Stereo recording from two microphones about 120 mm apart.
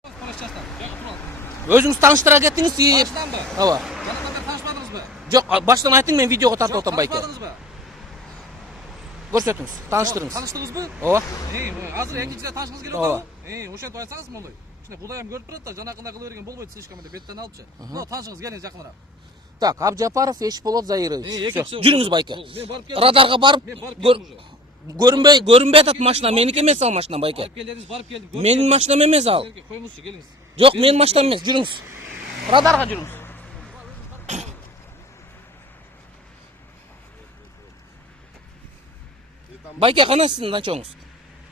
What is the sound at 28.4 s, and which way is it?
Speech, 65° right (ahead or behind).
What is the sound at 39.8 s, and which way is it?
Speech, 50° right (ahead or behind).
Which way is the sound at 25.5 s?
55° right (ahead or behind).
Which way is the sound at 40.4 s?
45° right (ahead or behind).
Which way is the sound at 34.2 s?
75° right (ahead or behind).